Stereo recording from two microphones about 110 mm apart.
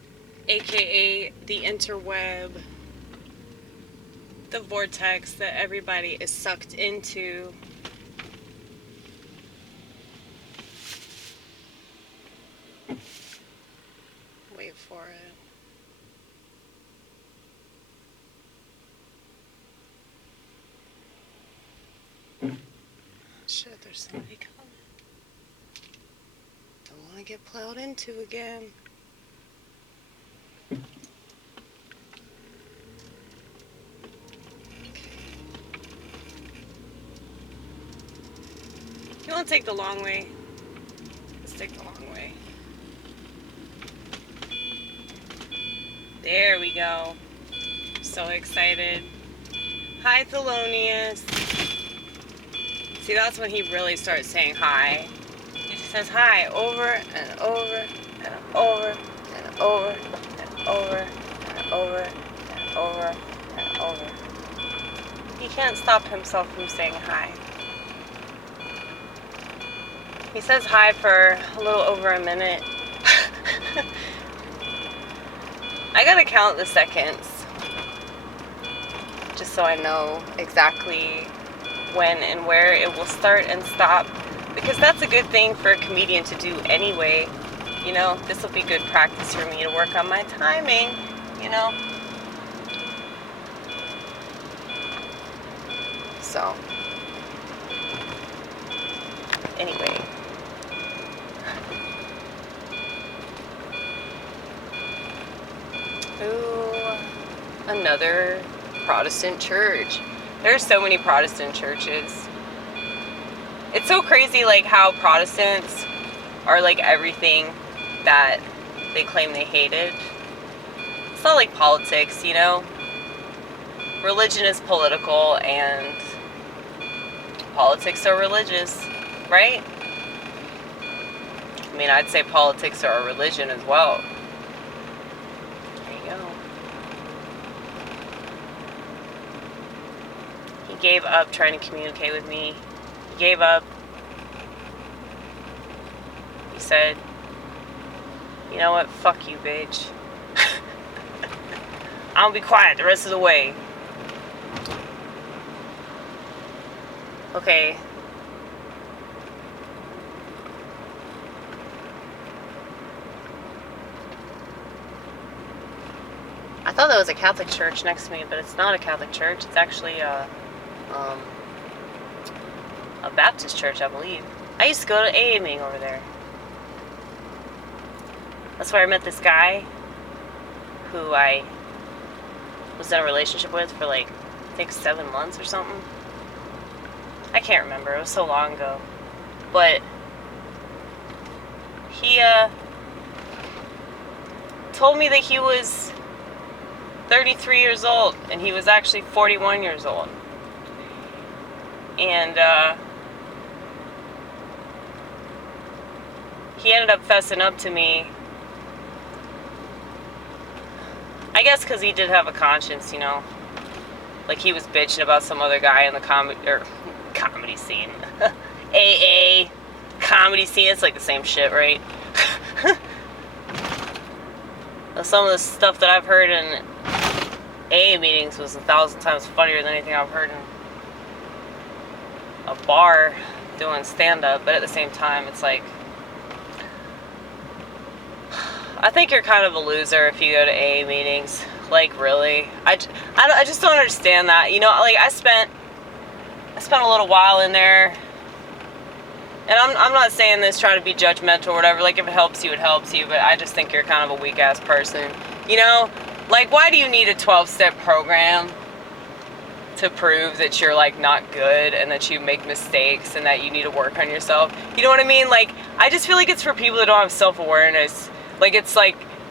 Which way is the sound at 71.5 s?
5° right (ahead or behind).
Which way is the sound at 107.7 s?
10° right (ahead or behind).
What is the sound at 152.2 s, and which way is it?
Speech, 20° right (ahead or behind).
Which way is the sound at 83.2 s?
30° right (ahead or behind).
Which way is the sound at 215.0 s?
35° right (ahead or behind).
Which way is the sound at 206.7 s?
25° right (ahead or behind).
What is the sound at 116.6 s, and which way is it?
Speech, 10° right (ahead or behind).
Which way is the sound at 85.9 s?
30° right (ahead or behind).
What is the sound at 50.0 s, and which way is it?
Speech, 30° right (ahead or behind).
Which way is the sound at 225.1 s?
35° right (ahead or behind).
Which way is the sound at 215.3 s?
15° right (ahead or behind).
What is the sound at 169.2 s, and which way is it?
Speech, 25° right (ahead or behind).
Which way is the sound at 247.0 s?
10° right (ahead or behind).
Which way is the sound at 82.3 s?
25° right (ahead or behind).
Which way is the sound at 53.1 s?
35° right (ahead or behind).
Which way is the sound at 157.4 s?
15° right (ahead or behind).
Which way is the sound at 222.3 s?
30° right (ahead or behind).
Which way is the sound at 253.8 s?
25° right (ahead or behind).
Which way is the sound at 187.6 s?
20° right (ahead or behind).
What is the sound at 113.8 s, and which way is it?
Speech, 10° right (ahead or behind).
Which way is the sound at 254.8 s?
5° right (ahead or behind).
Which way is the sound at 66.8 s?
5° right (ahead or behind).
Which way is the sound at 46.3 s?
30° right (ahead or behind).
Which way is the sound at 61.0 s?
5° right (ahead or behind).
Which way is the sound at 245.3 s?
30° right (ahead or behind).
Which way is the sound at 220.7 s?
30° right (ahead or behind).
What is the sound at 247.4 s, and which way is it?
Speech, 25° right (ahead or behind).